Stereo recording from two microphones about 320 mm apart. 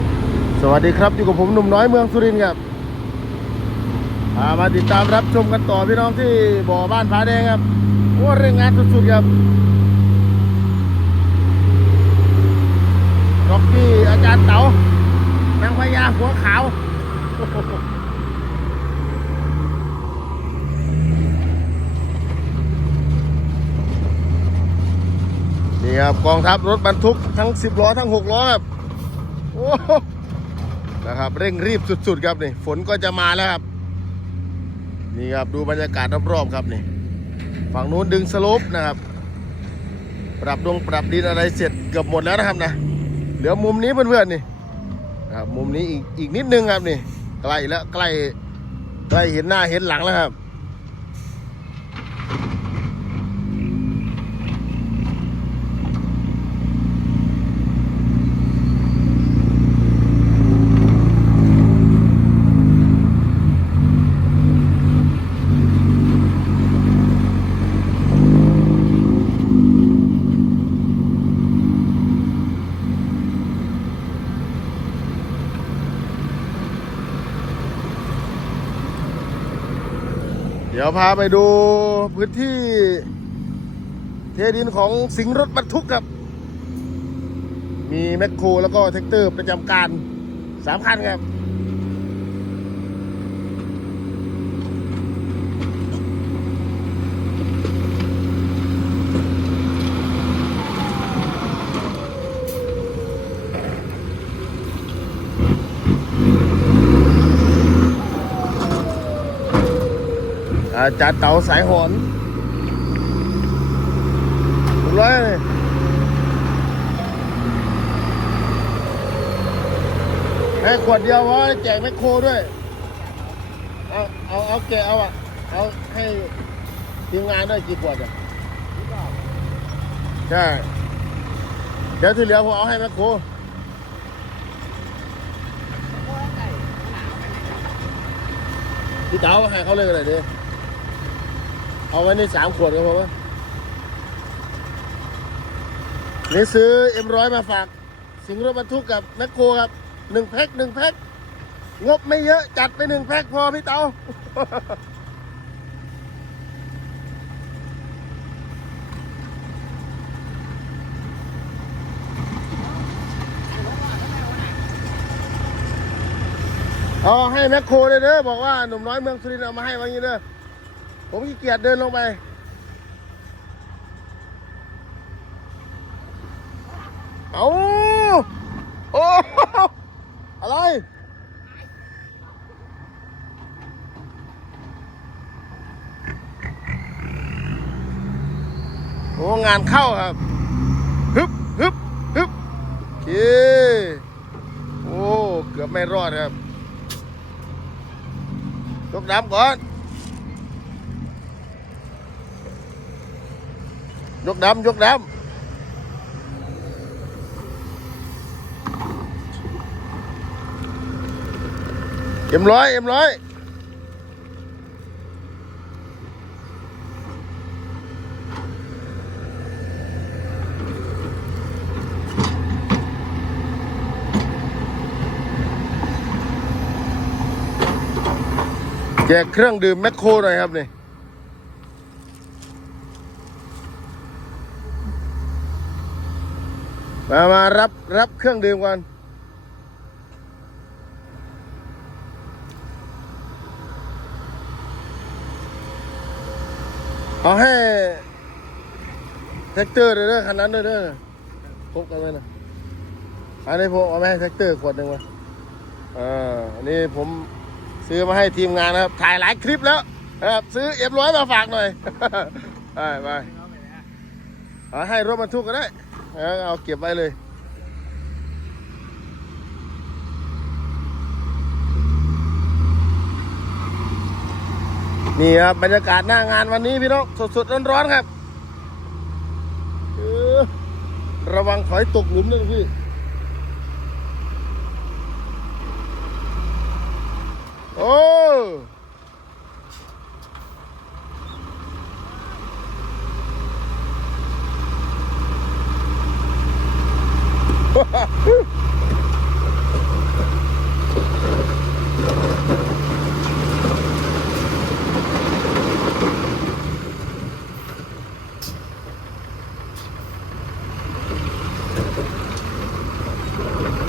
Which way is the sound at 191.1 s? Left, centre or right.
Centre.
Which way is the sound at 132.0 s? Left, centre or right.
Centre.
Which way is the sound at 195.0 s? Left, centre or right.
Centre.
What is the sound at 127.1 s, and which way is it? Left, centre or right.
Speech, centre.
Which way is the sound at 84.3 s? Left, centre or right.
Centre.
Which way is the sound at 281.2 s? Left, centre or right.
Centre.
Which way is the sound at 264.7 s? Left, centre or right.
Centre.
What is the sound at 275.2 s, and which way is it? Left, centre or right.
Speech, centre.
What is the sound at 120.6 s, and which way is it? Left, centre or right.
Speech, centre.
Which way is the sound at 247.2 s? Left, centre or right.
Centre.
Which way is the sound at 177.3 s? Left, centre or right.
Centre.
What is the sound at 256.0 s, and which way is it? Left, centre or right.
Speech, centre.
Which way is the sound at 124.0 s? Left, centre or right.
Centre.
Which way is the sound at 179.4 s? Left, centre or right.
Centre.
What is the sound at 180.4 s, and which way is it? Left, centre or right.
Vehicle, centre.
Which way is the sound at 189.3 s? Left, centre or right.
Centre.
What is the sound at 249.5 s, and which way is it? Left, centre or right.
Speech, centre.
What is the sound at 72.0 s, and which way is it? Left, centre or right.
Vehicle, centre.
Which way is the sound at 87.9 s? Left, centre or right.
Centre.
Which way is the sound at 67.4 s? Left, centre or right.
Centre.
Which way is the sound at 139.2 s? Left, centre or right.
Centre.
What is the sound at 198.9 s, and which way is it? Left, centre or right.
Speech, centre.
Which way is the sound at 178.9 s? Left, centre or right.
Centre.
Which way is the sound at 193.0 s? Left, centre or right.
Centre.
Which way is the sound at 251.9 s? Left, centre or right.
Centre.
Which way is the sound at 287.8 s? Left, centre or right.
Centre.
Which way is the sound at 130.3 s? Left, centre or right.
Centre.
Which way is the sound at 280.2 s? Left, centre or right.
Centre.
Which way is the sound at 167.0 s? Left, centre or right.
Centre.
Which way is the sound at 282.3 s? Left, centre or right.
Left.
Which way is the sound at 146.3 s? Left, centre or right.
Centre.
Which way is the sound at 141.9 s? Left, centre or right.
Centre.